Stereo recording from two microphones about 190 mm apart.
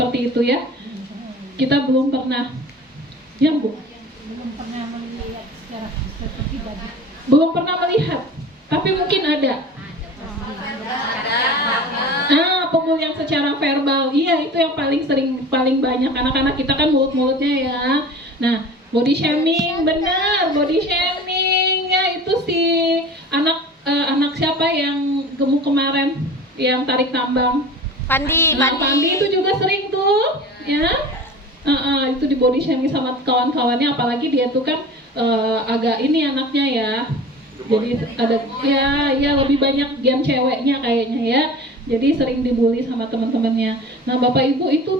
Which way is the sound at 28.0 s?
10° left (ahead or behind).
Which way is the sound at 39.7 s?
60° right (ahead or behind).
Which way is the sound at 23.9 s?
60° right (ahead or behind).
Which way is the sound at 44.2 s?
60° right (ahead or behind).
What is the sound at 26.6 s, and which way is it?
A woman's voice, 60° right (ahead or behind).